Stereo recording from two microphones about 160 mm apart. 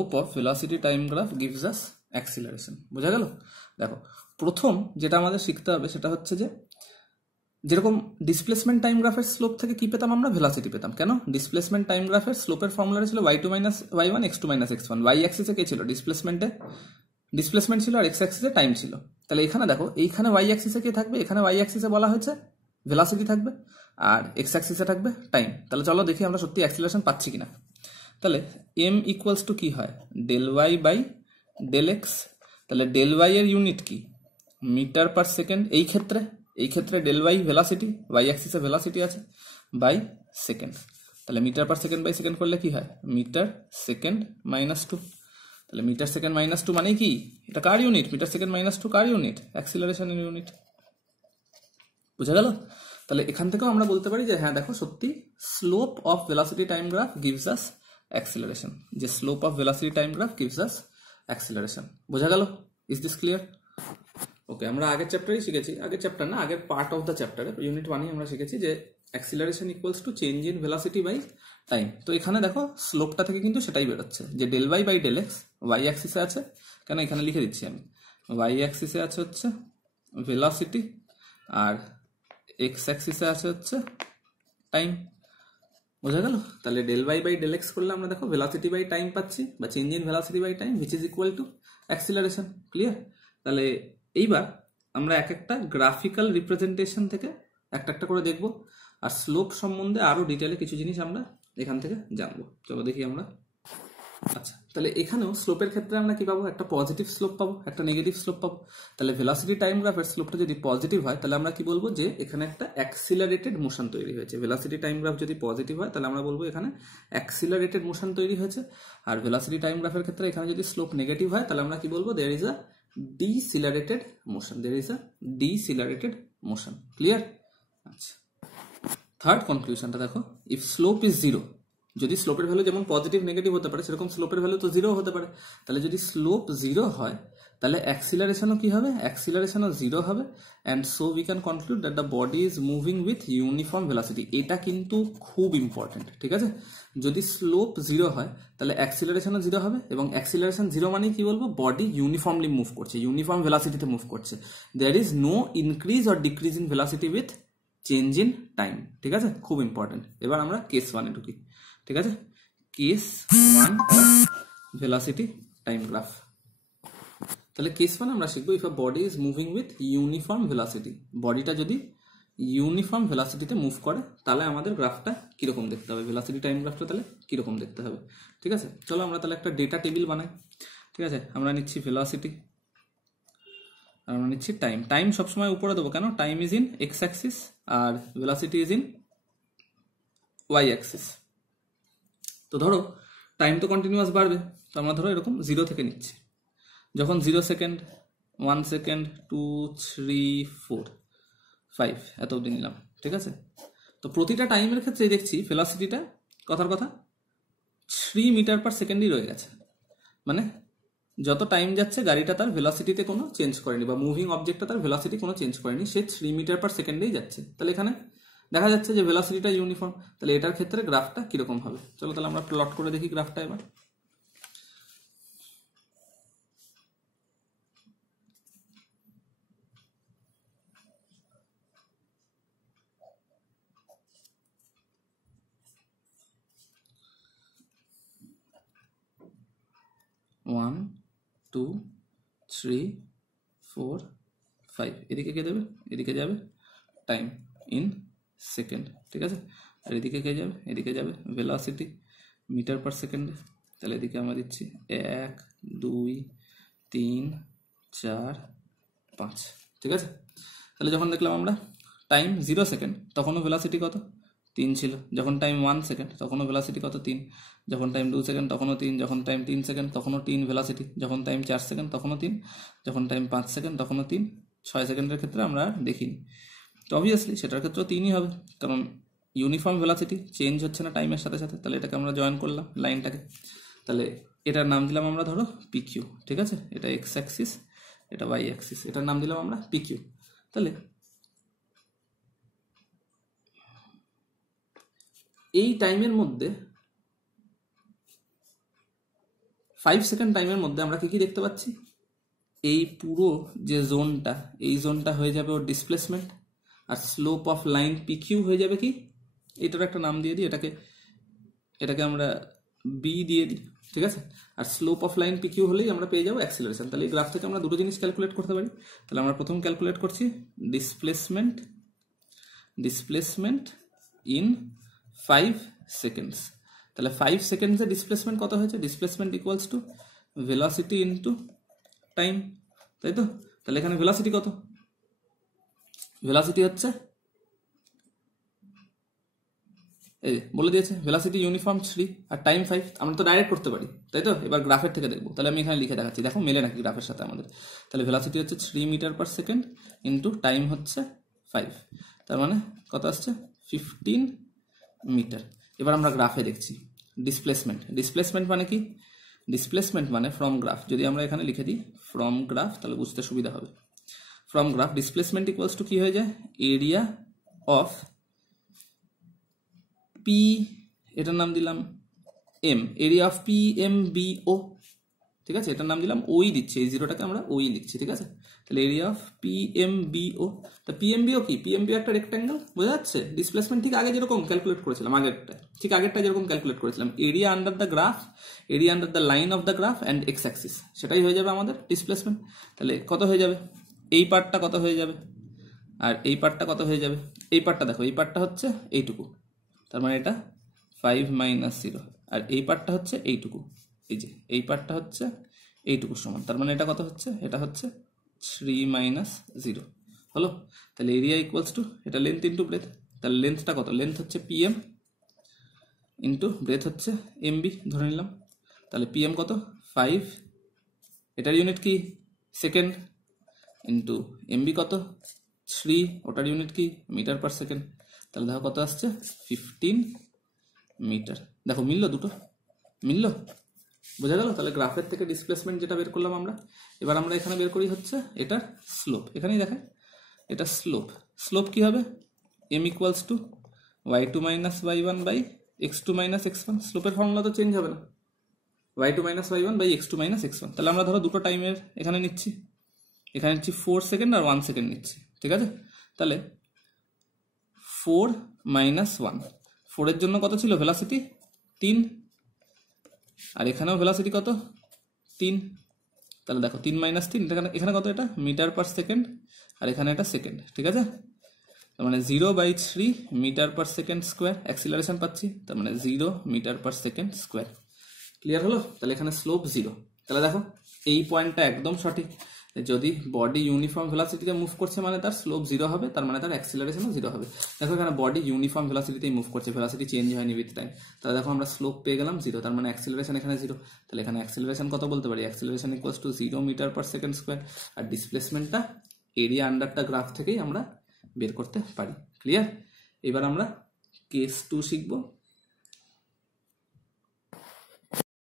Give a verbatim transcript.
of velocity time graph gives us acceleration বোঝা গেল দেখো প্রথম যেটা আমাদের শিখতে হবে সেটা হচ্ছে যে যেরকম ডিসপ্লেসমেন্ট টাইম গ্রাফের স্লোপ থেকে কি পেতাম আমরা ভেলোসিটি পেতাম কেন ডিসপ্লেসমেন্ট টাইম গ্রাফের স্লোপের ফর্মুলা ছিল y two minus y one x two minus x one y অ্যাক্সিসে কে ছিল ডিসপ্লেসমেন্টে ডিসপ্লেসমেন্ট ছিল আর x অ্যাক্সিসে টাইম ছিল তাহলে এখানে দেখো এইখানে y অ্যাক্সিসে কে থাকবে এখানে y অ্যাক্সিসে বলা হয়েছে ভেলোসিটি থাকবে আর x অ্যাক্সিসে থাকবে টাইম তাহলে চলো দেখি আমরা সত্যি অ্যাক্সিলারেশন পাচ্ছি কিনা তাহলে m ইকুয়ালস টু কি হয় del y by del x তাহলে ডেল y এর ইউনিট কি মিটার পার সেকেন্ড এই ক্ষেত্রে এই ক্ষেত্রে del y velocity y অ্যাক্সিসে velocity আছে বাই সেকেন্ড তাহলে metre per second by second করলে কি হয় মিটার সেকেন্ড মাইনাস টু তাহলে মিটার সেকেন্ড মাইনাস টু মানে কি এটা কার unit metre second minus two কার ইউনিট অ্যাক্সিলারেশনের ইউনিট বুঝা গেল তাহলে এখান থেকেও আমরা বলতে পারি যে হ্যাঁ দেখো সত্যি slope of velocity time graph gives us acceleration যে slope of velocity time graph gives us acceleration বোঝা গেল ইজ দিস ক্লিয়ার ওকে আমরা আগের চ্যাপ্টারেই শিখেছি আগের চ্যাপ্টার না আগের পার্ট অফ দ্য চ্যাপ্টারে ইউনিট ওয়ানে আমরা শিখেছি যে acceleration equals to change in velocity by time তো এখানে দেখো স্লোপটা থেকে কিন্তু সেটাই বেরোচ্ছে যে del y by del x y অ্যাক্সিসে আছে কেন এখানে লিখে দিচ্ছি আমি y অ্যাক্সিসে আছে হচ্ছে ভেলোসিটি আর x অ্যাক্সিসে আছে হচ্ছে টাইম বোঝা গেল তাহলে del y by del x করলে আমরা দেখো ভেলোসিটি বাই টাইম পাচ্ছি বা change in velocity by time which is equal to acceleration clear তাহলে এইবার আমরা এক একটা গ্রাফিক্যাল রিপ্রেজেন্টেশন থেকে একটা একটা করে দেখব আর স্লোপ সম্বন্ধে আরো ডিটেইলে কিছু জিনিস আমরা এখান থেকে জানবো চলো দেখি আমরা আচ্ছা তাহলে এখানেও স্লোপের ক্ষেত্রে আমরা কি পাবো একটা পজিটিভ স্লোপ পাবো একটা নেগেটিভ স্লোপ পাবো তাহলে ভেলোসিটি টাইম গ্রাফের স্লোপটা যদি পজিটিভ হয় তাহলে আমরা কি বলবো যে এখানে একটা অ্যাক্সিলারেটেড মোশন তৈরি হয়েছে ভেলোসিটি টাইম গ্রাফ যদি পজিটিভ হয় তাহলে আমরা বলবো এখানে অ্যাক্সিলারেটেড মোশন তৈরি হয়েছে আর ভেলোসিটি টাইম গ্রাফের ক্ষেত্রে এখানে যদি স্লোপ নেগেটিভ হয় তাহলে আমরা কি বলবো there is a ডিসিলারেটেড motion there is a ডিসিলারেটেড motion clear আচ্ছা থার্ড কনক্লুশনটা দেখো ইফ স্লোপ ইজ জিরো যদি স্লোপের ভ্যালু যেমন পজিটিভ নেগেটিভ হতে পারে সেরকম স্লোপের ভ্যালু তো জিরো হতে পারে তাহলে যদি স্লোপ জিরো হয় তাহলে অ্যাক্সিলারেশনও কি হবে অ্যাক্সিলারেশনও জিরো হবে and so we can conclude that the body is moving with uniform velocity এটা কিন্তু খুব ইম্পর্টেন্ট ঠিক আছে যদি স্লোপ জিরো হয় তাহলে অ্যাক্সিলারেশনও জিরো হবে এবং অ্যাক্সিলারেশন জিরো মানে কি বলবো বডি ইউনিফর্মলি মুভ করছে ইউনিফর্ম ভেলোসিটিতে মুভ করছে there is no increase or decrease in velocity with change in time ঠিক আছে খুব ইম্পর্টেন্ট এবার আমরা কেস ওয়ানে ঢুকি ঠিক আছে case one velocity time graph তাহলে কেস ওয়ান আমরা শিখবো if a body is moving with uniform velocity বডিটা যদি ইউনিফর্ম ভেলোসিটিতে মুভ করে তাহলে আমাদের গ্রাফটা কিরকম দেখতে হবে ভেলোসিটি টাইম গ্রাফটা তাহলে কিরকম দেখতে হবে ঠিক আছে চলো আমরা তাহলে একটা ডেটা টেবিল বানাই ঠিক আছে আমরা নিচ্ছি ভেলোসিটি আর আমরা নিচ্ছি টাইম টাইম সবসময় উপরে দেবো কেন time is in x Axis R velocity is in Y Axis তো ধরো টাইম তো কন্টিনিউয়াস বাড়বে তো আমরা ধরো এরকম জিরো থেকে নিচ্ছি যখন zero second one second two three four five এত অবধি নিলাম ঠিক আছে তো প্রতিটা টাইমের ক্ষেত্রে দেখছি ভেলোসিটিটা কথার কথা থ্রি মিটার পার সেকেন্ডই রয়ে গেছে মানে যত টাইম যাচ্ছে গাড়িটা তার ভেলোসিটিতে কোনো চেঞ্জ করেনি বা মুভিং অবজেক্টটা তার ভেলোসিটি কোনো চেঞ্জ করেনি সে থ্রি মিটার পার সেকেন্ডেই যাচ্ছে তাহলে এখানে দেখা যাচ্ছে যে ভেলোসিটিটা ইউনিফর্ম তাহলে এটার ক্ষেত্রে গ্রাফটা কিরকম হবে চলো তাহলে আমরা প্লট করে দেখি গ্রাফটা এবার one two three four five এদিকে কে দেবে এদিকে যাবে টাইম ইন সেকেন্ড ঠিক আছে আর এদিকে কে যাবে এদিকে যাবে ভেলোসিটি মিটার পার সেকেন্ডে তাহলে এদিকে আমরা দিচ্ছি এক দুই তিন চার পাঁচ, ঠিক আছে। তাহলে যখন দেখলাম আমরা টাইম জিরো সেকেন্ড তখনও ভেলোসিটি কত, তিন ছিল। যখন টাইম ওয়ান সেকেন্ড তখনও ভেলোসিটি কত, তিন। যখন টাইম টু সেকেন্ড তখনও তিন। যখন টাইম তিন সেকেন্ড তখনও তিন ভেলোসিটি। যখন টাইম চার সেকেন্ড তখনও তিন। যখন টাইম পাঁচ সেকেন্ড তখনও তিন। ছয় সেকেন্ডের ক্ষেত্রে আমরা দেখিনি, তো অবভিয়াসলি সেটার ক্ষেত্রেও তিনই হবে, কারণ ইউনিফর্ম ভেলোসিটি চেঞ্জ হচ্ছে না টাইমের সাথে সাথে। তাহলে এটাকে আমরা জয়েন করলাম লাইনটাকে, তাহলে এটার নাম দিলাম আমরা ধরো পিকিউ, ঠিক আছে। এটা এক্স অ্যাক্সিস, এটা ওয়াই অ্যাক্সিস, এটার নাম দিলাম আমরা পিকিউ। তাহলে এই টাইমের মধ্যে ফাইভ সেকেন্ড টাইমের মধ্যে আমরা কি কি দেখতে পাচ্ছি, এই পুরো যে জোনটা, এই জোনটা হয়ে যাবে ওর displacement, R slope of line PQ হয়ে যাবে কি, এটার একটা নাম দিয়ে দিই, এটাকে এটাকে আমরা বি দিয়ে দিই, ঠিক আছে। আর স্লোপ অফ লাইন পিকিউ হলেই আমরা পেয়ে যাবো অ্যাক্সিলারেশন। তাহলে এই গ্রাফ থেকে আমরা দুটো জিনিস ক্যালকুলেট করতে পারি। তাহলে আমরা প্রথম ক্যালকুলেট করছি displacement displacement in five seconds. তাহলে ফাইভ সেকেন্ডসে ডিসপ্লেসমেন্ট কত হয়েছে, displacement equals to velocity into time, তাই তো। তাহলে এখানে ভেলোসিটি কত, ভেলোসিটি হচ্ছে এই বলে দিয়েছে, ভেলোসিটি ইউনিফর্ম থ্রি আর টাইম ফাইভ। আমরা তো ডাইরেক্ট করতে পারি, তাই তো। এবার গ্রাফের থেকে দেখবো, তাহলে আমি এখানে লিখে দেখাচ্ছি, দেখো মেলে নাকি গ্রাফের সাথে আমাদের। তাহলে ভেলোসিটি হচ্ছে three metre per second into time হচ্ছে ফাইভ, তার মানে কত আসছে ফিফটিন মিটার। এবার আমরা গ্রাফে দেখছি ডিসপ্লেসমেন্ট। ডিসপ্লেসমেন্ট মানে কি, ডিসপ্লেসমেন্ট মানে ফ্রম গ্রাফ। যদি আমরা এখানে লিখে দিই ফ্রম গ্রাফ, তাহলে বুঝতে সুবিধা হবে। From graph displacement equals to কি হয়ে যায়, এরিয়া অফ পি, এটার নাম দিলাম M, area of P M B ও, ঠিক আছে। এটার নাম দিলাম ওই দিচ্ছি, এই জিরোটাকে আমরা ওই লিখছি, ঠিক আছে। তাহলে area of P M B ও, তা পি এম বি ও কি, পি এম বি ও একটা রেক্ট্যাঙ্গেল, বোঝা যাচ্ছে। ডিসপ্লেসমেন্ট ঠিক আগে যেরকম ক্যালকুলেট করেছিলাম, আগেরটা ঠিক আগেরটা যেরকম ক্যালকুলেট করেছিলাম, area under the graph, area under the line of the graph and x Axis, সেটাই হয়ে যাবে আমাদের ডিসপ্লেসমেন্ট। তাহলে কত হয়ে যাবে, এই পার্টটা কত হয়ে যাবে আর এই পার্টটা কত হয়ে যাবে। এই পার্টটা দেখো, এই পার্টটা হচ্ছে এইটুকু, তার মানে এটা ফাইভ মাইনাস জিরো, আর এই পার্টটা হচ্ছে এইটুকু, এই যে এই পার্টটা হচ্ছে এইটুকু সমান, তার মানে এটা কত হচ্ছে, এটা হচ্ছে থ্রি মাইনাস জিরো হলো। তাহলে এরিয়া ইকুয়ালস টু, এটা লেন্থ ইন্টু ব্রেথ, তাহলে লেন্থটা কত, লেন্থ হচ্ছে পিএম ইন্টু ব্রেথ হচ্ছে এমবি ধরে নিলাম। তাহলে পিএম কত ফাইভ, এটার ইউনিট কি সেকেন্ড, ইন্টু এমবি কত থ্রি, ওটার ইউনিট কি মিটার পার সেকেন্ড। তাহলে দেখো কত আসছে ফিফটিন মিটার। দেখো মিললো, দুটো মিললো, বোঝা গেল। তাহলে গ্রাফের থেকে ডিসপ্লেসমেন্ট যেটা বের করলাম আমরা, এবার আমরা এখানে বের করি হচ্ছে এটার স্লোপ। এখানেই দেখেন এটা স্লোপ, স্লোপ কি হবে, M equals to Y two minus Y one by x two minus x one. স্লোপের formula তো চেঞ্জ হবে না, Y two minus Y one by x two minus x one. তাহলে আমরা ধরো দুটো টাইমের এখানে নিচ্ছি, এখানে নিচ্ছি ফোর সেকেন্ড আর ওয়ান সেকেন্ড নিচ্ছি, ঠিক আছে। তাহলে ফোর মাইনাস ওয়ান, ফোরের জন্য কত ছিল ভেলোসিটি তিন, আর এখানেও ভেলোসিটি কত তিন। তাহলে দেখো তিন মাইনাস তিন, এখানে এখানে কত, এটা মিটার পার সেকেন্ড আর এখানে এটা সেকেন্ড, ঠিক আছে। তার মানে zero by three metre per second square acceleration পাচ্ছি, তার মানে zero metre per second square. Clear হলো। তাহলে এখানে স্লোপ জিরো। তাহলে দেখো এই পয়েন্টটা একদম সঠিক, যদি বডি ইউনিফর্ম ভেলোসিটিতে মুভ করছে মানে তার স্লোপ জিরো হবে, তার মানে তার অ্যাক্সিলারেশনও জিরো হবে। দেখো এখানে বডি ইউনিফর্ম ভেলোসিটিতেই মুভ করছে, ভেলোসিটি চেঞ্জ হয়নি উইথ টাইম। তাহলে দেখো আমরা স্লোপ পেয়ে গেলাম জিরো, তার মানে অ্যাক্সিলারেশন এখানে জিরো। তাহলে এখানে অ্যাক্সিলারেশন কত বলতে পারি, acceleration equals to zero metre per second square, R ডিসপ্লেসমেন্টটা area আন্ডারটা graph থেকেই আমরা বের করতে পারি। ক্লিয়ার। এবার আমরা কেস টু শিখবো।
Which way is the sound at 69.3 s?
30° right (ahead or behind).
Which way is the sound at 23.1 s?
25° right (ahead or behind).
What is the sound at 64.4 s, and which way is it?
Speech, 25° right (ahead or behind).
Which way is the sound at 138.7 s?
25° right (ahead or behind).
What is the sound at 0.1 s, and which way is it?
Speech, 35° right (ahead or behind).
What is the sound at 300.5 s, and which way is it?
Speech, 30° right (ahead or behind).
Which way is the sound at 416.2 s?
35° right (ahead or behind).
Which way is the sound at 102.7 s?
40° right (ahead or behind).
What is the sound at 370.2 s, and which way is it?
Speech, 30° right (ahead or behind).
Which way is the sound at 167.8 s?
25° right (ahead or behind).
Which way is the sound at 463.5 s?
35° right (ahead or behind).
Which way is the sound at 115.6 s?
20° right (ahead or behind).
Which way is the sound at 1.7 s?
25° right (ahead or behind).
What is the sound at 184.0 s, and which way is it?
Speech, 40° right (ahead or behind).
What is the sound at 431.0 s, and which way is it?
Speech, 30° right (ahead or behind).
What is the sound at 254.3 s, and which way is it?
Speech, 40° right (ahead or behind).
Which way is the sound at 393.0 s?
35° right (ahead or behind).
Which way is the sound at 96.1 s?
35° right (ahead or behind).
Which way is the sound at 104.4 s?
30° right (ahead or behind).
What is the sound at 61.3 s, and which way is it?
Speech, 20° right (ahead or behind).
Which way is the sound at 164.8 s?
35° right (ahead or behind).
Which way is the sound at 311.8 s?
35° right (ahead or behind).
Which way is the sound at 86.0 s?
25° right (ahead or behind).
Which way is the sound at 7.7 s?
30° right (ahead or behind).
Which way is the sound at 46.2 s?
30° right (ahead or behind).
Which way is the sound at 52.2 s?
35° right (ahead or behind).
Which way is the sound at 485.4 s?
30° right (ahead or behind).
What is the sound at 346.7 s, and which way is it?
Speech, 30° right (ahead or behind).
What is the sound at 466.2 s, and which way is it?
Speech, 35° right (ahead or behind).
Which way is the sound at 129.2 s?
35° right (ahead or behind).